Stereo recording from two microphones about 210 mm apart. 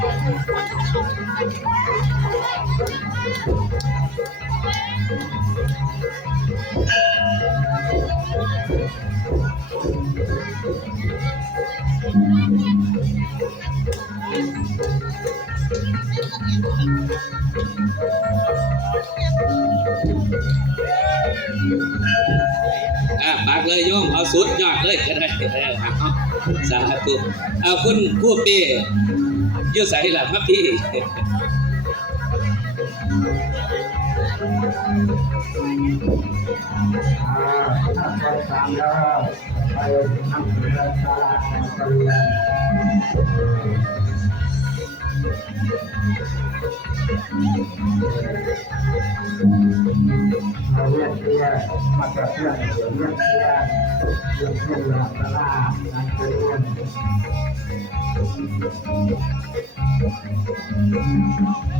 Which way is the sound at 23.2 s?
50° right (ahead or behind).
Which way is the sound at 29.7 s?
50° right (ahead or behind).